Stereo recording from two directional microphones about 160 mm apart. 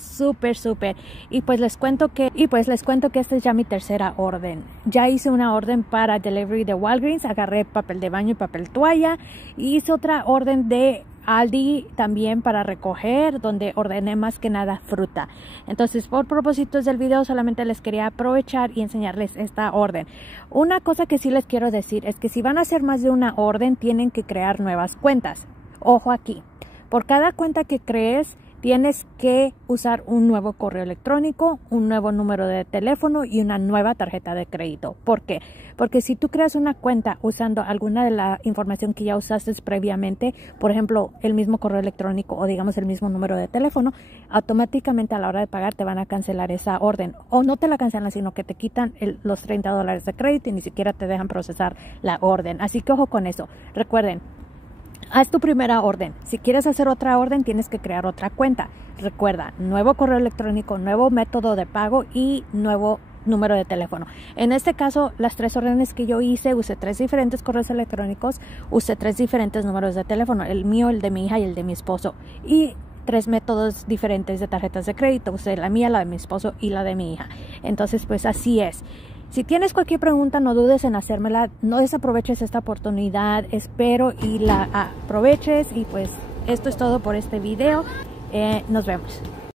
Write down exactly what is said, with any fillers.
súper súper. Y pues les cuento que y pues les cuento que esta es ya mi tercera orden. Ya hice una orden para delivery de Walgreens, agarré papel de baño y papel toalla, y hice otra orden de Aldi también para recoger, donde ordené más que nada fruta. Entonces, por propósitos del video, solamente les quería aprovechar y enseñarles esta orden. Una cosa que sí les quiero decir es que si van a hacer más de una orden, tienen que crear nuevas cuentas. Ojo aquí, por cada cuenta que crees, tienes que usar un nuevo correo electrónico, un nuevo número de teléfono y una nueva tarjeta de crédito. ¿Por qué? Porque si tú creas una cuenta usando alguna de la información que ya usaste previamente, por ejemplo, el mismo correo electrónico o digamos el mismo número de teléfono, automáticamente a la hora de pagar te van a cancelar esa orden. O no te la cancelan, sino que te quitan el, los treinta dólares de crédito y ni siquiera te dejan procesar la orden. Así que ojo con eso. Recuerden, haz tu primera orden. Si quieres hacer otra orden, tienes que crear otra cuenta. Recuerda, nuevo correo electrónico, nuevo método de pago y nuevo número de teléfono. En este caso, las tres órdenes que yo hice, usé tres diferentes correos electrónicos, usé tres diferentes números de teléfono, el mío, el de mi hija y el de mi esposo. Y tres métodos diferentes de tarjetas de crédito. Usé la mía, la de mi esposo y la de mi hija. Entonces, pues así es. Si tienes cualquier pregunta, no dudes en hacérmela, no desaproveches esta oportunidad, espero y la aproveches. Y pues esto es todo por este video, eh, nos vemos.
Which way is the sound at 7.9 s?
Centre (ahead or behind).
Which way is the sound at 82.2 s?
10° left (ahead or behind).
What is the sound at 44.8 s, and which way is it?
Speech, 15° left (ahead or behind).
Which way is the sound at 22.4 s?
15° left (ahead or behind).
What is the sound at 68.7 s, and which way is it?
A woman's voice, centre (ahead or behind).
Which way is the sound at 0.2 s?
5° right (ahead or behind).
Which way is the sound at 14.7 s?
15° right (ahead or behind).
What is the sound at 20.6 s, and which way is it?
A woman's voice, 10° left (ahead or behind).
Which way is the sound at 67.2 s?
5° left (ahead or behind).